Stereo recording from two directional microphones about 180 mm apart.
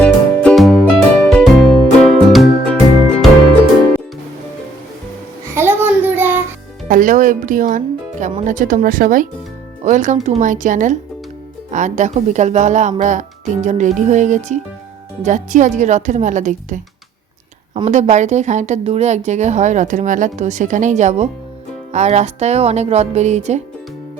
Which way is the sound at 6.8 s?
50° right (ahead or behind).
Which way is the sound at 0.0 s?
5° left (ahead or behind).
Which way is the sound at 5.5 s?
10° right (ahead or behind).